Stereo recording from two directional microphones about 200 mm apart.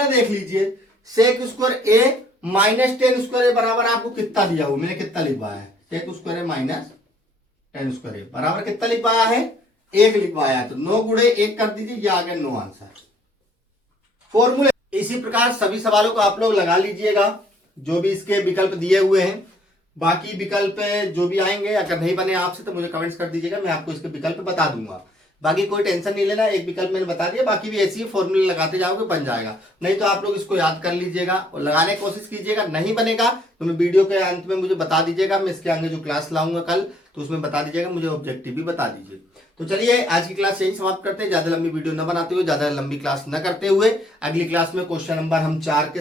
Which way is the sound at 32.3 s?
5° right (ahead or behind).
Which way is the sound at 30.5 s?
5° right (ahead or behind).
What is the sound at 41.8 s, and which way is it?
Speech, 5° right (ahead or behind).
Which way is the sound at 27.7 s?
Centre (ahead or behind).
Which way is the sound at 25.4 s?
Centre (ahead or behind).